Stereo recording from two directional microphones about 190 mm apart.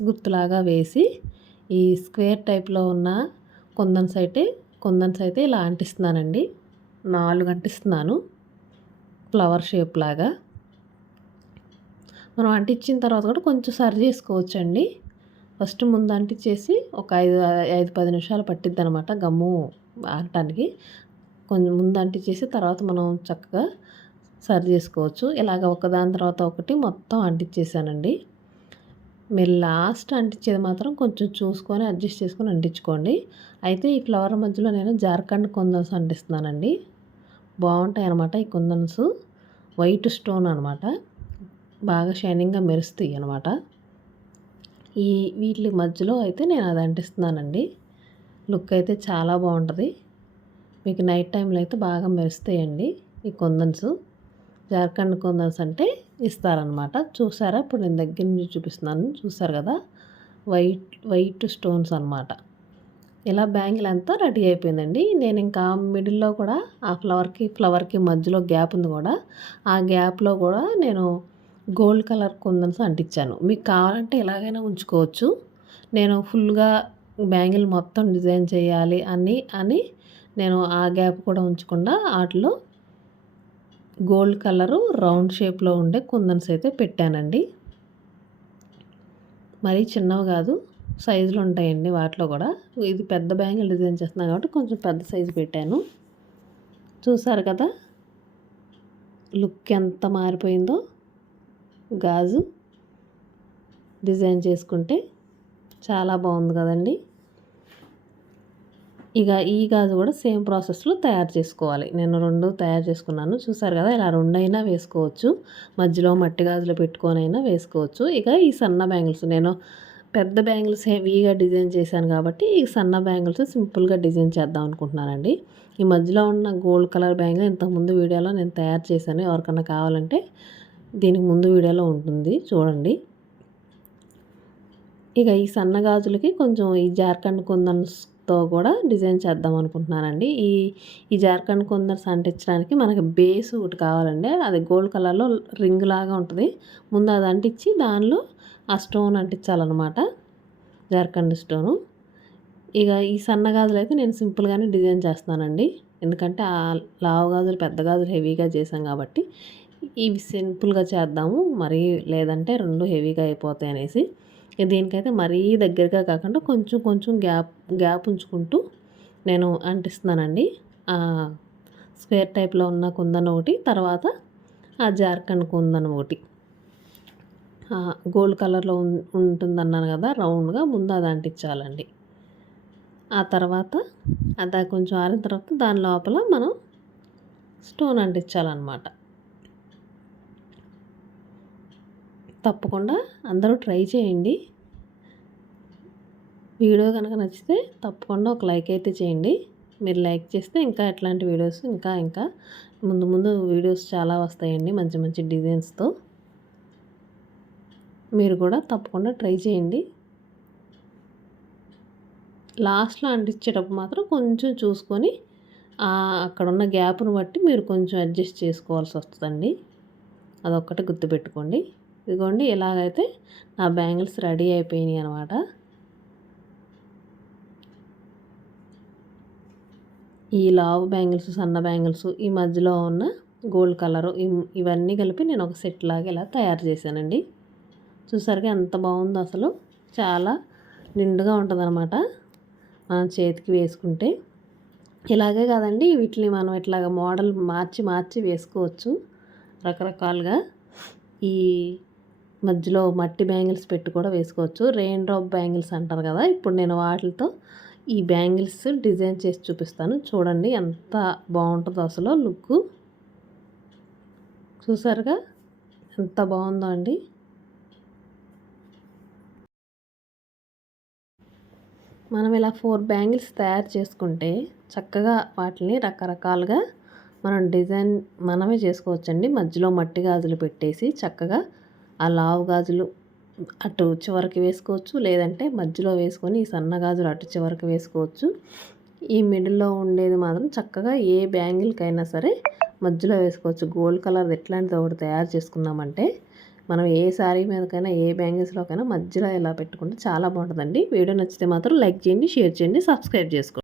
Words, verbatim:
గుర్తులాగా వేసి ఈ స్క్వేర్ టైప్లో ఉన్న కుందన్స్ అయితే కుందన్స్ అయితే ఇలా అంటిస్తున్నానండి. నాలుగు అంటిస్తున్నాను ఫ్లవర్ షేప్ లాగా. మనం అంటించిన తర్వాత కూడా కొంచెం సరి చేసుకోవచ్చండి. ఫస్ట్ ముందు అంటించేసి ఒక ఐదు ఐదు పది నిమిషాలు పట్టిద్ది అనమాట గమ్ము ఆగటానికి. కొంచెం ముందు అంటించేసి తర్వాత మనం చక్కగా సరి చేసుకోవచ్చు. ఇలాగ ఒకదాని తర్వాత ఒకటి మొత్తం అంటించేసానండి. మీరు లాస్ట్ అంటించేది మాత్రం కొంచెం చూసుకొని అడ్జస్ట్ చేసుకొని అంటించుకోండి. అయితే ఈ ఫ్లవర్ మధ్యలో నేను జార్ఖండ్ కుందన్స్ అంటిస్తున్నానండి. బాగుంటాయి అన్నమాట ఈ కుందన్స్. వైట్ స్టోన్ అనమాట, బాగా షైనింగ్గా మెరుస్తాయి అనమాట. ఈ వీటి మధ్యలో అయితే నేను అది అంటిస్తున్నానండి. లుక్ అయితే చాలా బాగుంటుంది. మీకు నైట్ టైంలో అయితే బాగా మెరుస్తాయండి ఈ కుందన్స్. జార్ఖండ్ కుందన్స్ అంటే ఇస్తారనమాట. చూసారా, ఇప్పుడు నేను దగ్గర నుంచి చూపిస్తున్నాను. చూసారు కదా, వైట్ వైట్ స్టోన్స్ అనమాట. ఇలా బ్యాంగిల్ అంతా రెడీ అయిపోయిందండి. నేను ఇంకా మిడిల్లో కూడా ఆ ఫ్లవర్కి ఫ్లవర్కి మధ్యలో గ్యాప్ ఉంది కూడా, ఆ గ్యాప్లో కూడా నేను గోల్డ్ కలర్ కుందన్స్ అంటించాను. మీకు కావాలంటే ఎలాగైనా ఉంచుకోవచ్చు. నేను ఫుల్గా బ్యాంగిల్ మొత్తం డిజైన్ చేయాలి అని అని నేను ఆ గ్యాప్ కూడా ఉంచకుండా వాటిలో గోల్డ్ కలరు రౌండ్ షేప్లో ఉండే కుందన్స్ అయితే పెట్టానండి. మరీ చిన్నవి కాదు, సైజులు ఉంటాయండి వాటిలో కూడా. ఇది పెద్ద బ్యాంగిల్ డిజైన్ చేస్తున్నాను కాబట్టి కొంచెం పెద్ద సైజు పెట్టాను. చూసారు కదా లుక్ ఎంత మారిపోయిందో. గాజు డిజైన్ చేసుకుంటే చాలా బాగుంది కదండి. ఇక ఈ గాజు కూడా సేమ్ ప్రాసెస్లో తయారు చేసుకోవాలి. నేను రెండు తయారు చేసుకున్నాను. చూసారు కదా, ఇలా రెండైనా వేసుకోవచ్చు. మధ్యలో మట్టి గాజులో పెట్టుకొని అయినా వేసుకోవచ్చు. ఇక ఈ సన్న బ్యాంగిల్స్, నేను పెద్ద బ్యాంగిల్స్ హెవీగా డిజైన్ చేశాను కాబట్టి ఈ సన్న బ్యాంగిల్స్ సింపుల్గా డిజైన్ చేద్దాం అనుకుంటున్నానండి. ఈ మధ్యలో ఉన్న గోల్డ్ కలర్ బ్యాంగిల్ ఇంతకుముందు వీడియోలో నేను తయారు చేశాను. ఎవరికన్నా కావాలంటే దీనికి ముందు వీడియోలో ఉంటుంది, చూడండి. ఇక ఈ సన్న గాజులకి కొంచెం ఈ జార్ఖండ్ కుందన్స్తో కూడా డిజైన్ చేద్దాం అనుకుంటున్నానండి. ఈ ఈ జార్ఖండ్ కుందన్స్ అంటించడానికి మనకి బేస్ ఒకటి కావాలండి. అది గోల్డ్ కలర్లో రింగ్ లాగా ఉంటుంది. ముందు అది అంటించి దానిలో ఆ స్టోన్ అంటించాలన్నమాట, జార్ఖండ్ స్టోను. ఇక ఈ సన్న గాజులు అయితే నేను సింపుల్గానే డిజైన్ చేస్తున్నానండి, ఎందుకంటే ఆ లావు గాజులు పెద్ద గాజులు హెవీగా చేసాం కాబట్టి ఇవి సింపుల్గా చేద్దాము, మరీ లేదంటే రెండు హెవీగా అయిపోతాయి అనేసి. దీనికైతే మరీ దగ్గరగా కాకుండా కొంచెం కొంచెం గ్యాప్ గ్యాప్ ఉంచుకుంటూ నేను అంటిస్తున్నానండి. స్క్వేర్ టైప్లో ఉన్న కుందన్ ఒకటి, తర్వాత ఆ జార్ఖండ్ కుందన్ ఒకటి. గోల్డ్ కలర్లో ఉంటుందన్నాను కదా రౌండ్గా, ముందు అది అంటించాలండి. ఆ తర్వాత అది కొంచెం ఆరిన తర్వాత దాని లోపల మనం స్టోన్ అంటించాలన్నమాట. తప్పకుండా అందరూ ట్రై చేయండి. వీడియో కనుక నచ్చితే తప్పకుండా ఒక లైక్ అయితే చేయండి. మీరు లైక్ చేస్తే ఇంకా ఇట్లాంటి వీడియోస్ ఇంకా ఇంకా ముందు ముందు వీడియోస్ చాలా వస్తాయండి మంచి మంచి డిజైన్స్తో. మీరు కూడా తప్పకుండా ట్రై చేయండి. లాస్ట్లో అంటించేటప్పుడు మాత్రం కొంచెం చూసుకొని అక్కడ ఉన్న గ్యాప్ను బట్టి మీరు కొంచెం అడ్జస్ట్ చేసుకోవాల్సి వస్తుందండి, అదొక్కటి గుర్తుపెట్టుకోండి. ఇదిగోండి ఇలాగైతే నా బ్యాంగిల్స్ రెడీ అయిపోయినాయి అనమాట. ఈ లావు బ్యాంగిల్స్, సన్న బ్యాంగిల్స్, ఈ మధ్యలో ఉన్న గోల్డ్ కలరు, ఇవన్నీ కలిపి నేను ఒక సెట్ లాగా ఇలా తయారు చేశానండి. చూసారుగా ఎంత బాగుందో, అసలు చాలా నిండుగా ఉంటుంది అనమాట మనం చేతికి వేసుకుంటే. ఇలాగే కాదండి, వీటిని మనం ఇట్లాగ మోడల్ మార్చి మార్చి వేసుకోవచ్చు రకరకాలుగా. ఈ మధ్యలో మట్టి బ్యాంగిల్స్ పెట్టి కూడా వేసుకోవచ్చు, రెయిన్ డ్రాప్ బ్యాంగిల్స్ అంటారు కదా. ఇప్పుడు నేను వాటితో ఈ బ్యాంగిల్స్ డిజైన్ చేసి చూపిస్తాను, చూడండి ఎంత బాగుంటుందో అసలు లుక్. చూసారుగా ఎంత బాగుందో అండి. మనం ఇలా ఫోర్ బ్యాంగిల్స్ తయారు చేసుకుంటే చక్కగా వాటిని రకరకాలుగా మనం డిజైన్ మనమే చేసుకోవచ్చండి. మధ్యలో మట్టి గాజులు పెట్టేసి చక్కగా ఆ లావు గాజులు అటు చివరికి వేసుకోవచ్చు, లేదంటే మధ్యలో వేసుకొని ఈ సన్న గాజులు అటు చివరికి వేసుకోవచ్చు. ఈ మిడిల్లో ఉండేది మాత్రం చక్కగా ఏ బ్యాంగిల్కైనా సరే మధ్యలో వేసుకోవచ్చు. గోల్డ్ కలర్ ఎట్లాంటిది ఒకటి తయారు చేసుకున్నామంటే మనం ఏ శారీ మీదకైనా ఏ బ్యాంగిల్స్లోకైనా మధ్యలో ఇలా పెట్టుకుంటే చాలా బాగుంటుందండి. వీడియో నచ్చితే మాత్రం లైక్ చేయండి, షేర్ చేయండి, సబ్స్క్రైబ్ చేసుకోండి.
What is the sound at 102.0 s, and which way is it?
A woman's voice, 35° right (ahead or behind).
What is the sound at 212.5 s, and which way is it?
Speech, 25° right (ahead or behind).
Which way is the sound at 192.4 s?
35° right (ahead or behind).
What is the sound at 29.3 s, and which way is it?
Speech, 35° right (ahead or behind).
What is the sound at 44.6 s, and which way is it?
A woman's voice, 30° right (ahead or behind).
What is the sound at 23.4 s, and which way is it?
Speech, 35° right (ahead or behind).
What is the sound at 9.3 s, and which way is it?
Speech, 35° right (ahead or behind).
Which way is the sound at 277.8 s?
10° right (ahead or behind).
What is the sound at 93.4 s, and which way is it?
A woman's voice, 35° right (ahead or behind).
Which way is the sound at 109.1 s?
30° right (ahead or behind).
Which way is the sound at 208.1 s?
25° right (ahead or behind).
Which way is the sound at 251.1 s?
25° right (ahead or behind).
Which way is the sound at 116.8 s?
35° right (ahead or behind).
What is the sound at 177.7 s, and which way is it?
Speech, 30° right (ahead or behind).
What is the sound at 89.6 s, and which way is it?
Speech, 40° right (ahead or behind).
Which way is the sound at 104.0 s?
30° right (ahead or behind).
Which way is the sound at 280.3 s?
25° right (ahead or behind).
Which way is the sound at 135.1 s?
35° right (ahead or behind).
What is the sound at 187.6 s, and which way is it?
A woman's voice, 35° right (ahead or behind).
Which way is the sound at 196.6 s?
35° right (ahead or behind).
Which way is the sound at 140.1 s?
30° right (ahead or behind).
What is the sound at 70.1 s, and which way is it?
Speech, 40° right (ahead or behind).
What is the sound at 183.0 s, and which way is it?
Speech, 30° right (ahead or behind).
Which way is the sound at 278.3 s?
25° right (ahead or behind).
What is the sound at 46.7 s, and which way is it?
A woman's voice, 25° right (ahead or behind).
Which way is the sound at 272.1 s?
25° right (ahead or behind).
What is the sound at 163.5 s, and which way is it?
Speech, 30° right (ahead or behind).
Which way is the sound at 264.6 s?
20° right (ahead or behind).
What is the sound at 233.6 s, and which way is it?
Speech, 20° right (ahead or behind).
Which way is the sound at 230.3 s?
30° right (ahead or behind).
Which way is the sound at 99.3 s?
35° right (ahead or behind).